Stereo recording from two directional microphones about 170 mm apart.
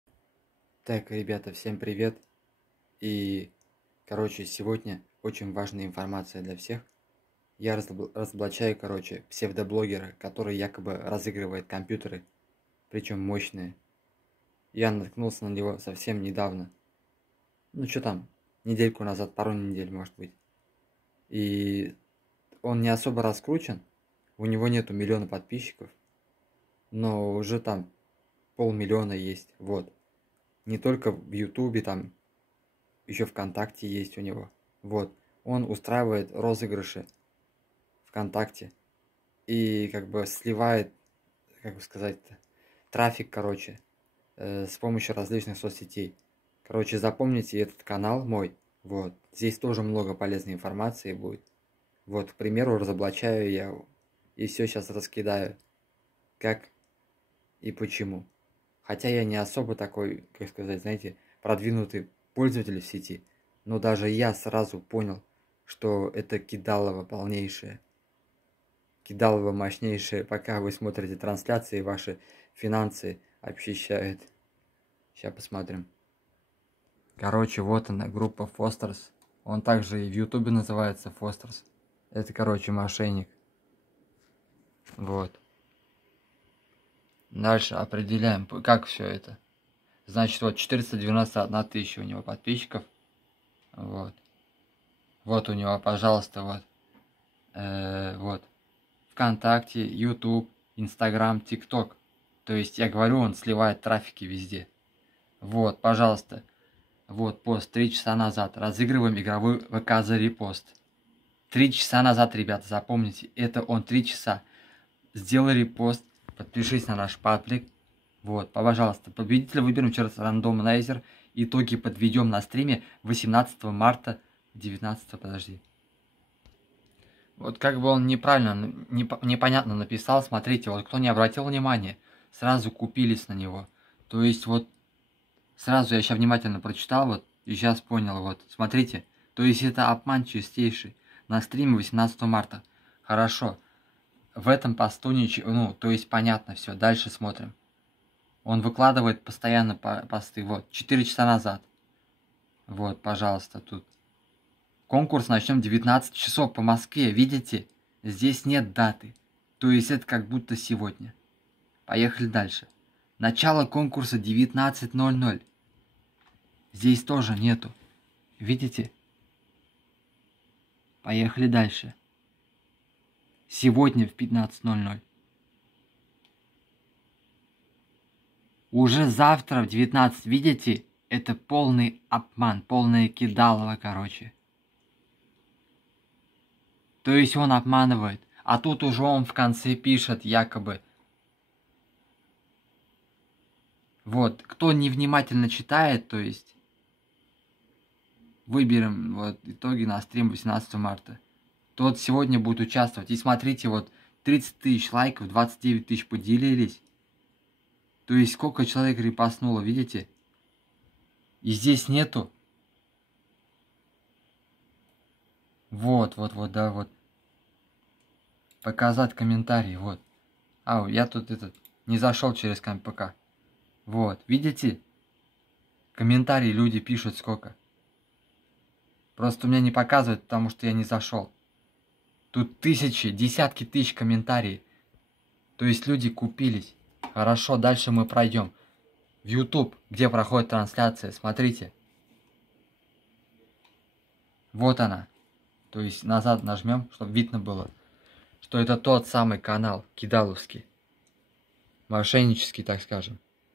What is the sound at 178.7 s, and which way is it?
Speech, 10° right (ahead or behind).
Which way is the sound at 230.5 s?
15° right (ahead or behind).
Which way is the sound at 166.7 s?
20° right (ahead or behind).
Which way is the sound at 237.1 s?
45° right (ahead or behind).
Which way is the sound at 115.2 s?
20° right (ahead or behind).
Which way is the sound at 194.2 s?
15° right (ahead or behind).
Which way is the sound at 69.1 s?
15° right (ahead or behind).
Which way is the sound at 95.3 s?
25° right (ahead or behind).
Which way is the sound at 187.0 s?
10° right (ahead or behind).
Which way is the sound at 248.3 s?
20° right (ahead or behind).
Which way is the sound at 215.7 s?
45° right (ahead or behind).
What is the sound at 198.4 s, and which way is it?
Speech, 15° right (ahead or behind).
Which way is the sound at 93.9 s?
25° right (ahead or behind).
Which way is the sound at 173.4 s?
10° right (ahead or behind).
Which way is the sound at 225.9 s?
15° right (ahead or behind).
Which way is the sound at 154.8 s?
20° right (ahead or behind).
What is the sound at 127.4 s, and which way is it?
Speech, 15° right (ahead or behind).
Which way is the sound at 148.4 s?
15° right (ahead or behind).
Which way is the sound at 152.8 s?
20° right (ahead or behind).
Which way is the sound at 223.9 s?
10° right (ahead or behind).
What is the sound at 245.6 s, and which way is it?
Speech, 35° right (ahead or behind).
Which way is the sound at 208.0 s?
15° right (ahead or behind).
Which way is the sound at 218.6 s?
25° right (ahead or behind).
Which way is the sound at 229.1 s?
15° right (ahead or behind).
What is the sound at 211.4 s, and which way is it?
Speech, 40° right (ahead or behind).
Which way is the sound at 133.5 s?
25° right (ahead or behind).